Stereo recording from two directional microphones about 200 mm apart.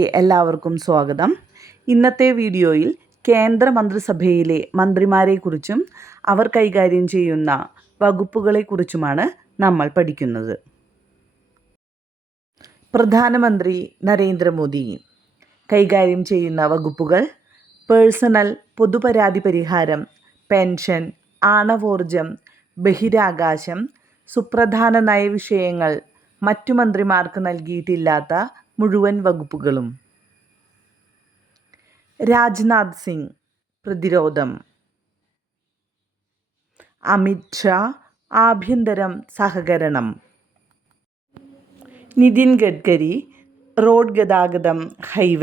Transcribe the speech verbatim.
എല്ലാവർക്കും സ്വാഗതം. ഇന്നത്തെ വീഡിയോയിൽ കേന്ദ്ര മന്ത്രിസഭയിലെ മന്ത്രിമാരെക്കുറിച്ചും അവർ കൈകാര്യം ചെയ്യുന്ന വകുപ്പുകളെക്കുറിച്ചുമാണ് നമ്മൾ പഠിക്കുന്നത്. പ്രധാനമന്ത്രി നരേന്ദ്രമോദി കൈകാര്യം ചെയ്യുന്ന വകുപ്പുകൾ: പേഴ്സണൽ, പൊതുപരാതി പരിഹാരം, പെൻഷൻ, ആണവോർജം, ബഹിരാകാശം, സുപ്രധാന നയവിഷയങ്ങൾ, മറ്റു മന്ത്രിമാർക്ക് നൽകിയിട്ടില്ലാത്ത മുഴുവൻ വകുപ്പുകളും. രാജ്നാഥ് സിംഗ് പ്രതിരോധം, അമിത് ഷാ ആഭ്യന്തരം സഹകരണം, നിതിൻ ഗഡ്കരി റോഡ് ഗതാഗതം ഹൈവേ,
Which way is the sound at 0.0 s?
20° right (ahead or behind).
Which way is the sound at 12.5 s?
15° right (ahead or behind).